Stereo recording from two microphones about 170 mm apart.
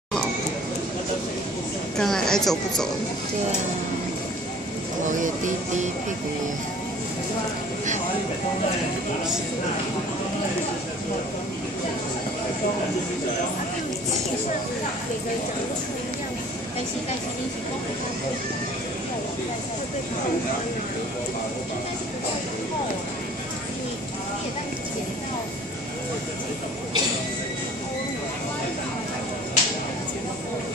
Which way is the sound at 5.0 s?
50° right (ahead or behind).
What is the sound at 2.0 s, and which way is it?
A woman's voice, 5° left (ahead or behind).